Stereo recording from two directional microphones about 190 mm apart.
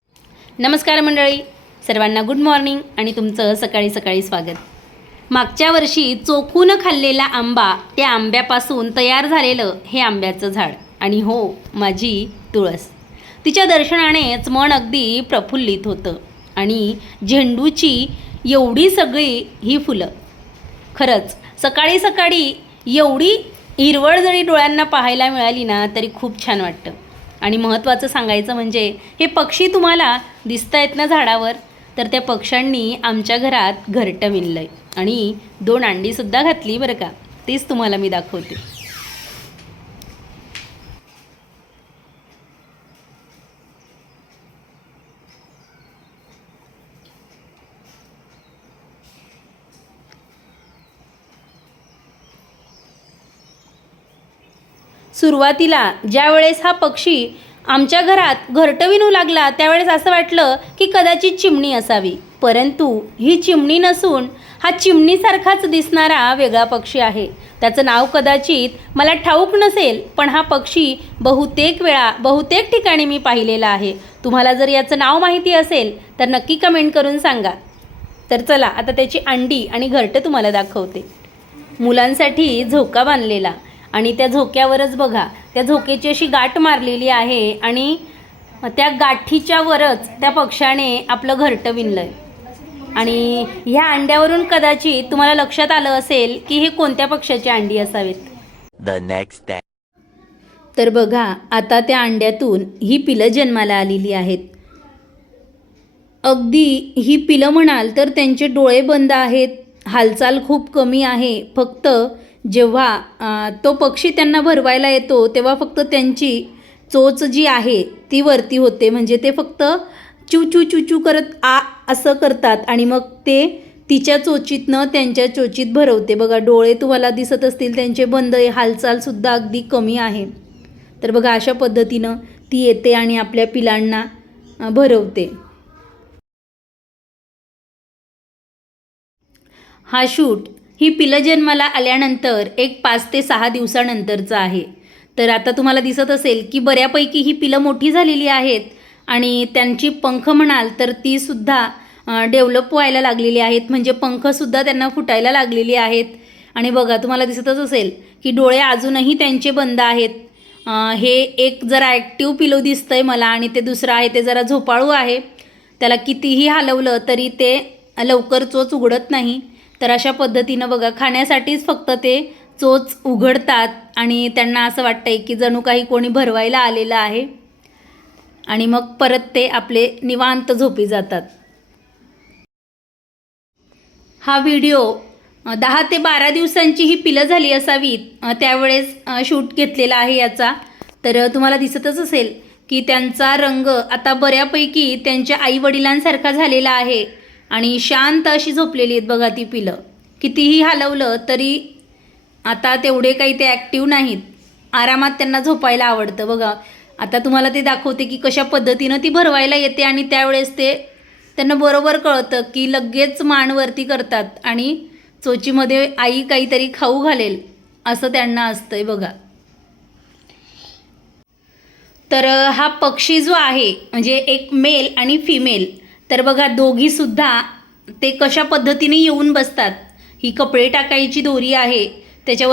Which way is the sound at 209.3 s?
Centre (ahead or behind).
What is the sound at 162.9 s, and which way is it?
A woman's voice, centre (ahead or behind).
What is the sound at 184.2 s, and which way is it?
A woman's voice, 5° left (ahead or behind).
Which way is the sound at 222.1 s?
5° left (ahead or behind).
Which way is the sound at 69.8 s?
Centre (ahead or behind).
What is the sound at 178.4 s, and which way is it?
A woman's voice, centre (ahead or behind).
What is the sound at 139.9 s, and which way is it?
A woman's voice, 5° left (ahead or behind).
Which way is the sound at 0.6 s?
Centre (ahead or behind).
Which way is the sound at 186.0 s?
5° left (ahead or behind).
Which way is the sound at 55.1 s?
Centre (ahead or behind).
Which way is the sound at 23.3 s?
Centre (ahead or behind).